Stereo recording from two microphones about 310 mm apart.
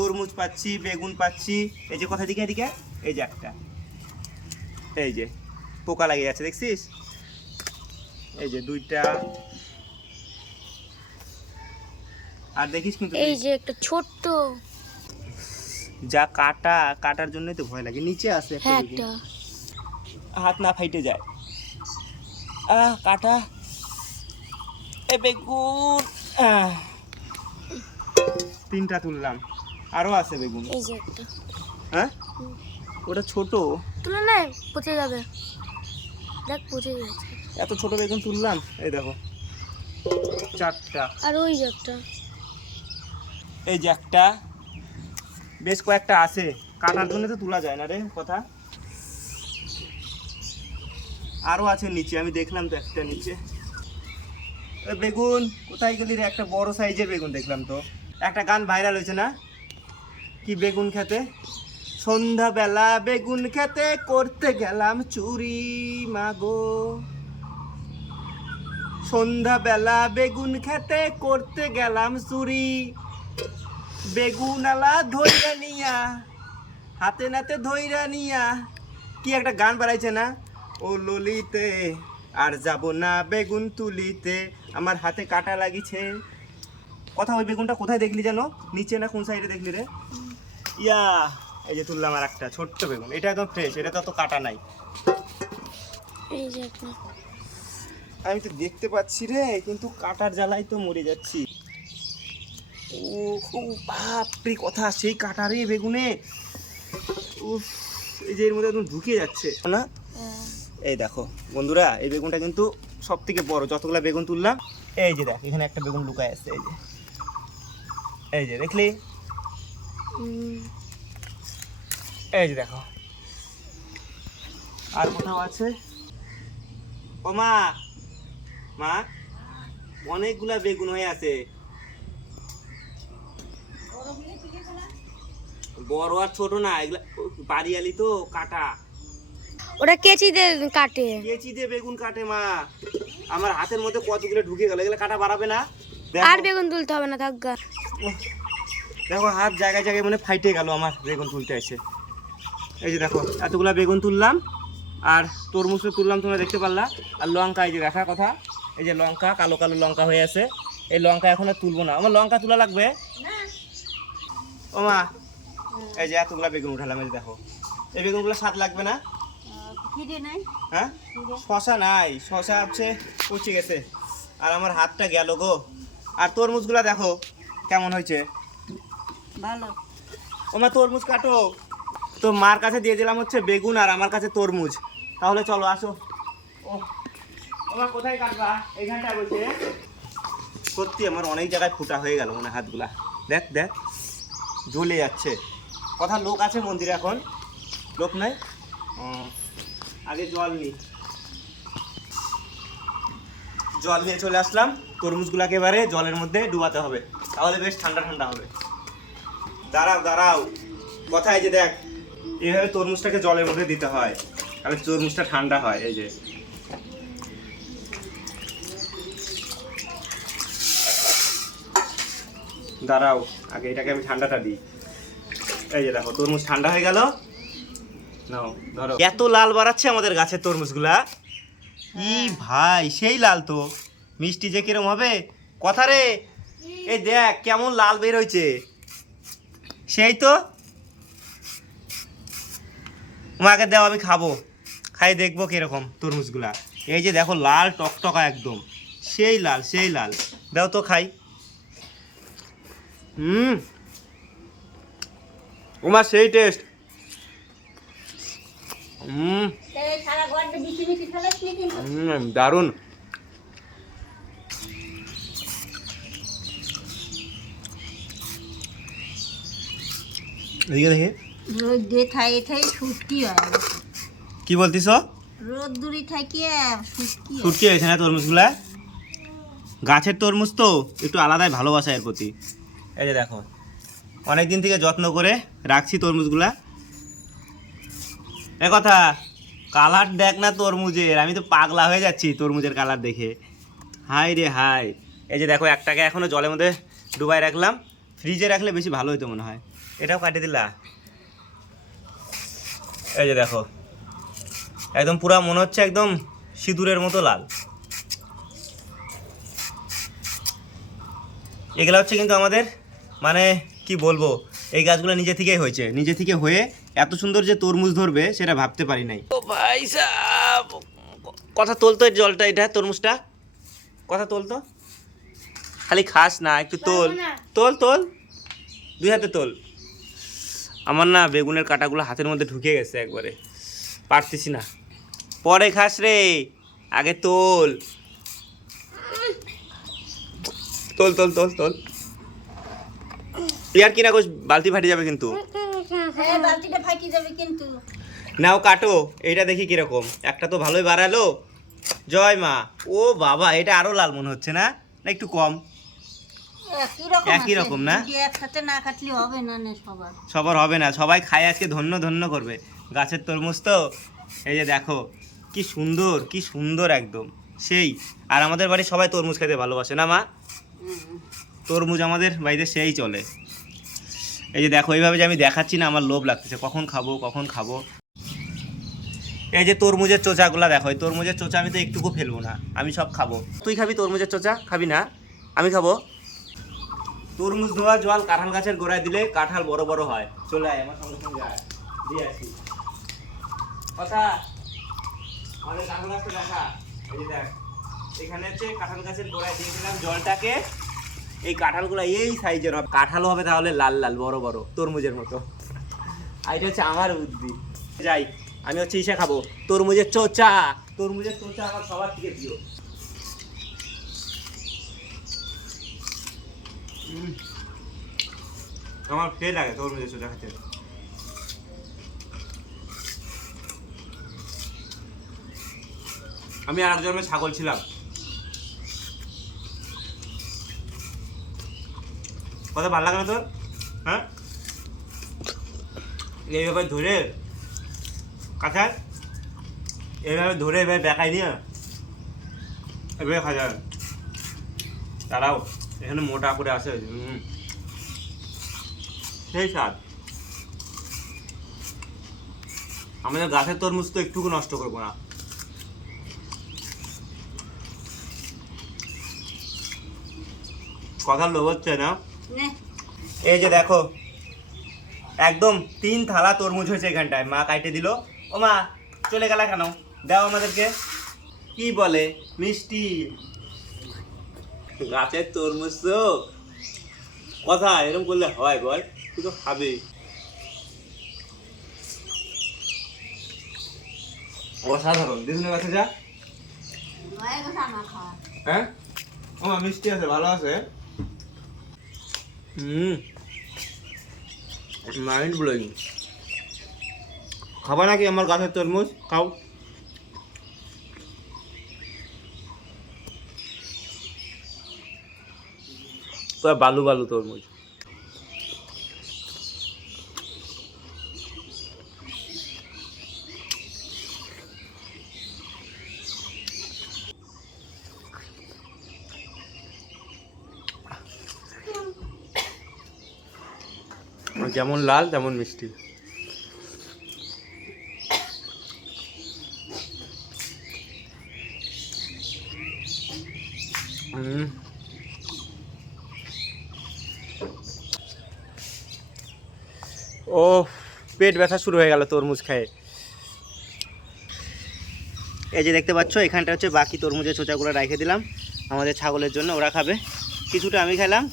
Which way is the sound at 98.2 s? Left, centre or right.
Centre.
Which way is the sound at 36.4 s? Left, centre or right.
Centre.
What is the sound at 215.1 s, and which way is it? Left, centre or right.
Speech, centre.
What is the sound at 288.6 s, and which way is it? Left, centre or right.
A man's voice, centre.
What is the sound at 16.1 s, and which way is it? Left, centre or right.
Speech, centre.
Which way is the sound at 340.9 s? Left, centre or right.
Centre.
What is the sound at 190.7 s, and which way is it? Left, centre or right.
A man's voice, centre.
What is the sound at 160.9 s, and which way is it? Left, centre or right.
A man's voice, right.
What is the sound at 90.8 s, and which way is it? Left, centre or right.
Speech, centre.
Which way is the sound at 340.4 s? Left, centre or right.
Centre.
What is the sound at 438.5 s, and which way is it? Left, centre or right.
Speech, centre.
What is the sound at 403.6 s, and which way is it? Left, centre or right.
A man's voice, centre.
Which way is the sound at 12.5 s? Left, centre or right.
Centre.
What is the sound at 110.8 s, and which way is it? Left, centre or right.
Speech, centre.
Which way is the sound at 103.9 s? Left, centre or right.
Centre.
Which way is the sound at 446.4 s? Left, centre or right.
Centre.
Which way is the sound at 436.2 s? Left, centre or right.
Centre.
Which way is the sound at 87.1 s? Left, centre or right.
Centre.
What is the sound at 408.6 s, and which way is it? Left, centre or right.
A man's voice, centre.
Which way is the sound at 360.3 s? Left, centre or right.
Centre.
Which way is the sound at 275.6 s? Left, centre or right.
Centre.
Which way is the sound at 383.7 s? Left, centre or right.
Centre.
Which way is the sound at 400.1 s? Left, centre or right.
Centre.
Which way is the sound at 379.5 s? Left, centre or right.
Centre.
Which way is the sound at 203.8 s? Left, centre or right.
Centre.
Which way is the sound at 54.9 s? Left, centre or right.
Centre.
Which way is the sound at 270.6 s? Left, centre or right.
Centre.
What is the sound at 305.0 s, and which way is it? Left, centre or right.
A man's voice, centre.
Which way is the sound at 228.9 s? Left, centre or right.
Centre.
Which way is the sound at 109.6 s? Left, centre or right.
Centre.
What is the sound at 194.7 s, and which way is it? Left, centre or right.
Bird, centre.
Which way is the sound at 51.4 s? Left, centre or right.
Centre.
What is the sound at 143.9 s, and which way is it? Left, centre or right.
Speech, centre.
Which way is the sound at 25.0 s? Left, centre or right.
Centre.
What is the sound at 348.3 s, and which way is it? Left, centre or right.
A man's voice, centre.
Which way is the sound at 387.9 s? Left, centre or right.
Centre.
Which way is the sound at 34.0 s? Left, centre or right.
Centre.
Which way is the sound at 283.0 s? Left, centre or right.
Centre.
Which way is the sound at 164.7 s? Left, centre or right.
Centre.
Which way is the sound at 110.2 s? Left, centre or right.
Centre.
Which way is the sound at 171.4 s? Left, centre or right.
Centre.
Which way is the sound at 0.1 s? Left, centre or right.
Centre.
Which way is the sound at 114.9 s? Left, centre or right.
Centre.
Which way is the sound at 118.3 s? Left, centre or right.
Centre.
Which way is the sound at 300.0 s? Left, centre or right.
Centre.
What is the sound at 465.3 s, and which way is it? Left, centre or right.
A man's voice, centre.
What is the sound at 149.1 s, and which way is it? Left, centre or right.
Speech, centre.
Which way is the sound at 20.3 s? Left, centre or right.
Centre.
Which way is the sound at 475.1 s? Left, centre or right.
Centre.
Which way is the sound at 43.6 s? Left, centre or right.
Centre.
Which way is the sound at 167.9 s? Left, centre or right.
Centre.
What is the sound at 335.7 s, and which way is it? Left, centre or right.
A man's voice, centre.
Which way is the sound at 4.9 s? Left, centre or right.
Centre.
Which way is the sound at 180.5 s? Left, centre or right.
Left.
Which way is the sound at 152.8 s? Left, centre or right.
Centre.